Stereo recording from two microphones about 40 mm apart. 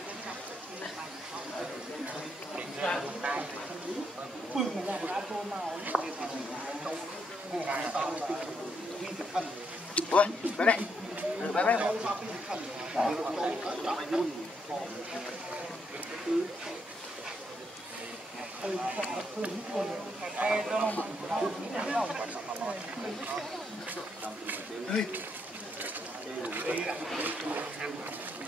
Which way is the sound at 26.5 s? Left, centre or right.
Right.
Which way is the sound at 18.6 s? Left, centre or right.
Right.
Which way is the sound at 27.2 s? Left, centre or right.
Right.